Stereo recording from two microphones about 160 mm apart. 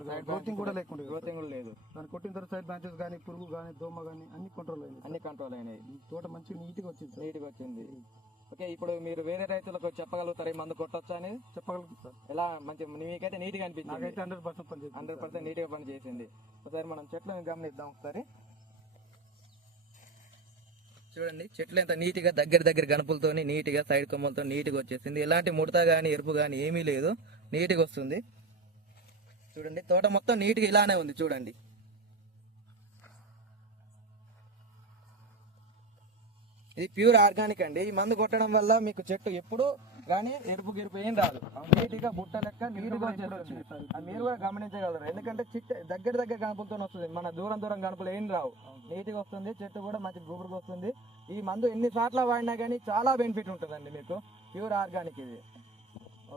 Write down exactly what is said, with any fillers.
గ్రోతింగ్ కూడా లేకుండా గ్రోతింగ్ కూడా లేదు. దాన్ని కొట్టిన తర్వాత సైడ్ బ్రాంచెస్ గానీ పురుగు గానీ దోమ గానీ అన్ని కంట్రోల్ అయినాయి అన్ని కంట్రోల్ అయినాయి తోట మంచిగా నీట్ గా వచ్చింది నీట్ గా వచ్చింది. ఓకే, ఇప్పుడు మీరు వేరే రైతులకు చెప్పగలుగుతారు ఈ మందు కొట్టొచ్చా అని? చెప్పగలుగుతారు. ఎలా మంచి మీకైతే నీట్ గా అనిపించింది? నాకైతే హండ్రెడ్ పర్సెంట్ పని చేసింది హండ్రెడ్ పర్సెంట్ నీట్ గా పని చేసింది. ఒకసారి మనం చెట్లను గమనిద్దాం ఒకసారి. చూడండి చెట్లు ఎంత నీట్ గా దగ్గర దగ్గర గణపులతో నీట్ గా సైడ్ కొమ్మలతో నీట్ గా వచ్చేసింది. ఎలాంటి ముడత గానీ ఎరుపు గానీ ఏమీ లేదు, నీట్ గా వస్తుంది. చూడండి తోట మొత్తం నీట్ గా ఇలానే ఉంది. చూడండి ఇది ప్యూర్ ఆర్గానిక్ అండి. ఈ మందు కొట్టడం వల్ల మీకు చెట్టు ఎప్పుడు కానీ ఎరుపు గిరుపు ఏం రాదు, నీట్ గా బుట్ట లెక్క నీట్ గా వచ్చేస్తుంది. అది మీరు కూడా గమనించగలరు, ఎందుకంటే చెట్టు దగ్గర దగ్గర గణపులతో వస్తుంది, మన దూరం దూరం గణపులు ఏం రావు, నీట్ గా వస్తుంది. చెట్టు కూడా మంచి గుబురుగా వస్తుంది. ఈ మందు ఎన్ని సార్లు వాడినా కానీ చాలా బెనిఫిట్ ఉంటుందండి మీకు. ప్యూర్ ఆర్గానిక్ ఇది.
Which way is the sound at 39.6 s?
30° right (ahead or behind).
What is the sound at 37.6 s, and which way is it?
Speech, 90° right.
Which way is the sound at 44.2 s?
25° right (ahead or behind).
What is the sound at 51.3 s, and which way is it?
A man's voice, 20° right (ahead or behind).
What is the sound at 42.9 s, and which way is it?
Speech, 5° right (ahead or behind).